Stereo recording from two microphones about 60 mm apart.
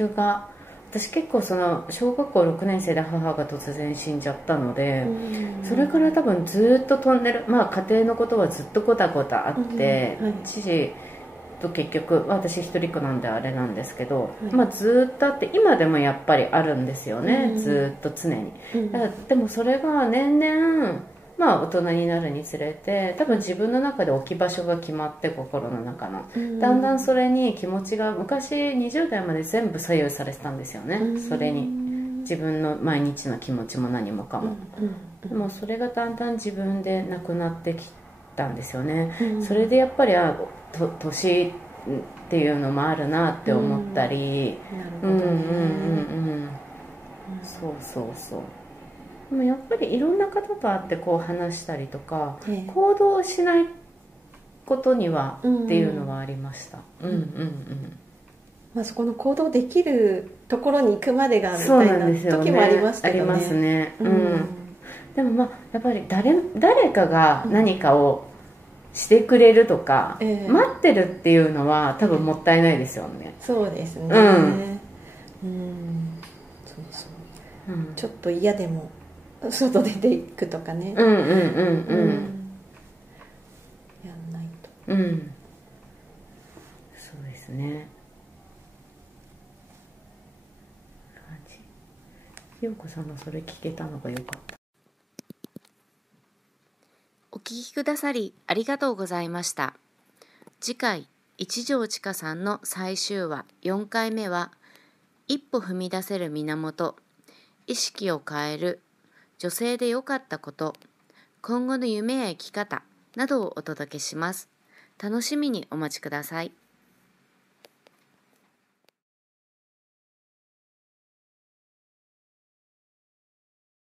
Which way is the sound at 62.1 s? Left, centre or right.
Left.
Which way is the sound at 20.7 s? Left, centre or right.
Left.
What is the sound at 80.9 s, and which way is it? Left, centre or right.
A woman's voice, left.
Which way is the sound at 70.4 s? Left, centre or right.
Left.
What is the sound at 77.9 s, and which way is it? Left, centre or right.
A woman's voice, right.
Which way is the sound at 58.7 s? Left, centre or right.
Right.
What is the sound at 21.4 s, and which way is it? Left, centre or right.
A woman's voice, left.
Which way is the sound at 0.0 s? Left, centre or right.
Left.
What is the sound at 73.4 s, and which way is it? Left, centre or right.
A woman's voice, right.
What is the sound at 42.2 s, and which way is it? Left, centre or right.
Speech, left.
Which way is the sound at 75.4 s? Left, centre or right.
Right.